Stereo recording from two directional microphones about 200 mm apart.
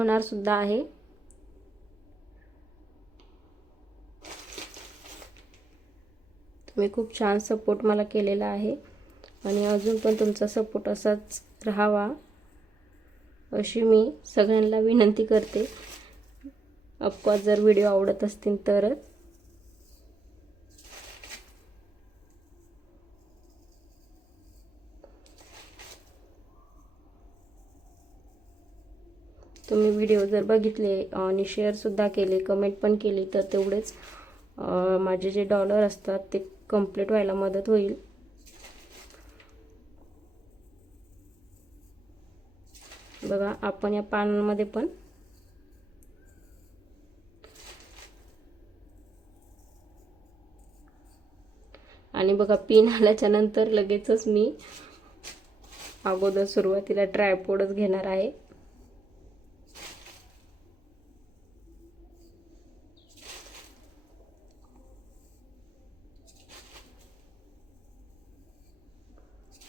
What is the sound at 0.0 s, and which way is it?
Speech, 10° right (ahead or behind).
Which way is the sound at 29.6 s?
15° right (ahead or behind).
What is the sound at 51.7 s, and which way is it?
Speech, 20° right (ahead or behind).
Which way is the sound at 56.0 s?
10° right (ahead or behind).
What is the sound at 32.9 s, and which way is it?
Speech, 20° right (ahead or behind).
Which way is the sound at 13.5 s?
15° right (ahead or behind).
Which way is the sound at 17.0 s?
20° right (ahead or behind).